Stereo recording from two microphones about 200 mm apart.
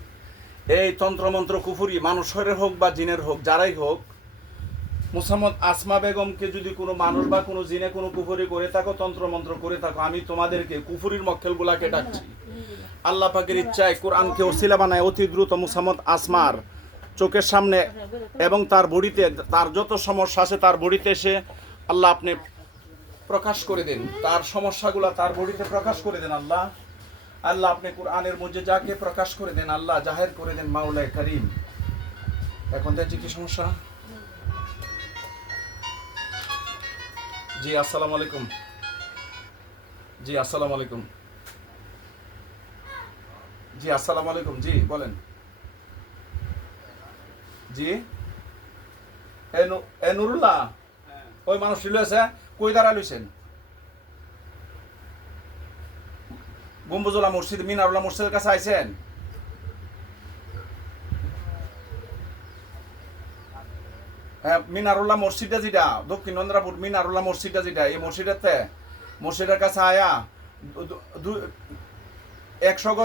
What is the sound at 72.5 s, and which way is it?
A man's voice, 15° right (ahead or behind).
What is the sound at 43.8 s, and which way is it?
A man's voice, 20° right (ahead or behind).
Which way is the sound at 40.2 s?
25° right (ahead or behind).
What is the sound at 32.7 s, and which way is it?
Speech, 25° right (ahead or behind).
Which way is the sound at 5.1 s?
20° right (ahead or behind).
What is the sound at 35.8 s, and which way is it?
Music, 20° right (ahead or behind).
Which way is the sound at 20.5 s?
35° right (ahead or behind).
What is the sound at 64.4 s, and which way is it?
A man's voice, 15° right (ahead or behind).